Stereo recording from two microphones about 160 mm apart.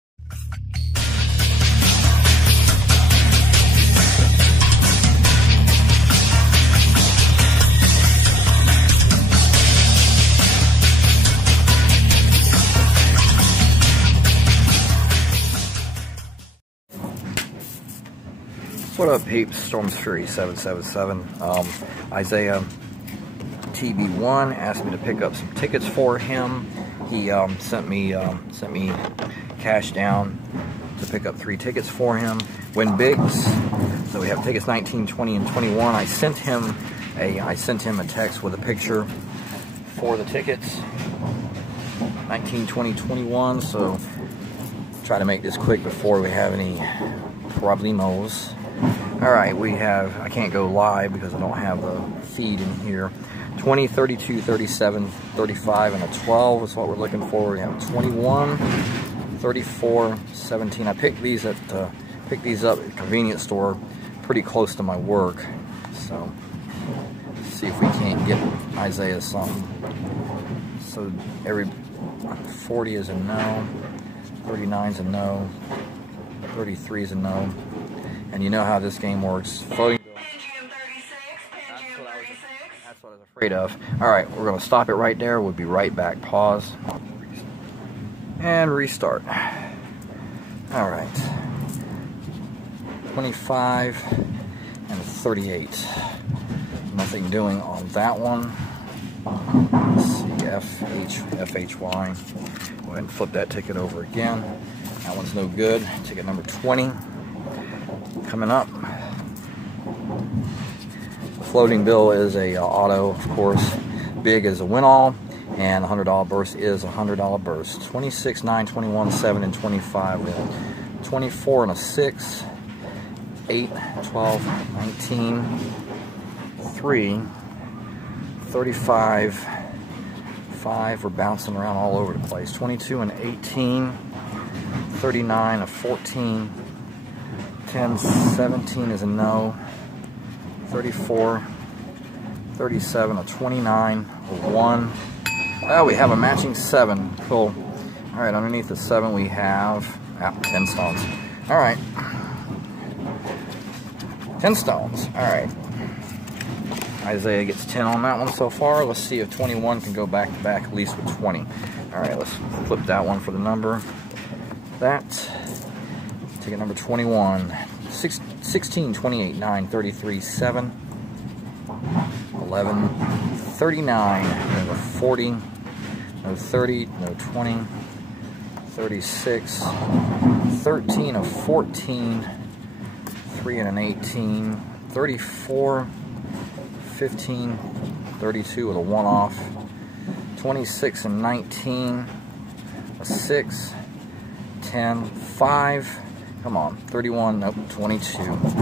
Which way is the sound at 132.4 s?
20° left (ahead or behind).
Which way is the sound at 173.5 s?
20° left (ahead or behind).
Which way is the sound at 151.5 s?
20° left (ahead or behind).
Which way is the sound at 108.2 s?
10° left (ahead or behind).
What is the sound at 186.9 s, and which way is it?
Speech, 20° left (ahead or behind).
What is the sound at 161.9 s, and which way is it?
Speech, 10° left (ahead or behind).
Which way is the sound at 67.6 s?
25° left (ahead or behind).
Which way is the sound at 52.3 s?
25° left (ahead or behind).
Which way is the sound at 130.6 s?
20° left (ahead or behind).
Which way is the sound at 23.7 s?
15° left (ahead or behind).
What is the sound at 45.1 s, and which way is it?
Speech, 25° left (ahead or behind).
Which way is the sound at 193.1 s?
20° left (ahead or behind).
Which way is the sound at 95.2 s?
25° left (ahead or behind).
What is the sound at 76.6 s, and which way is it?
Speech, 20° left (ahead or behind).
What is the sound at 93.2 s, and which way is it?
Speech, 20° left (ahead or behind).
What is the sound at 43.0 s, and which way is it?
Speech, 30° left (ahead or behind).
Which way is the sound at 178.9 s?
20° left (ahead or behind).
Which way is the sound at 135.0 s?
15° left (ahead or behind).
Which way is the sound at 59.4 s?
20° left (ahead or behind).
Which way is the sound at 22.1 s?
15° left (ahead or behind).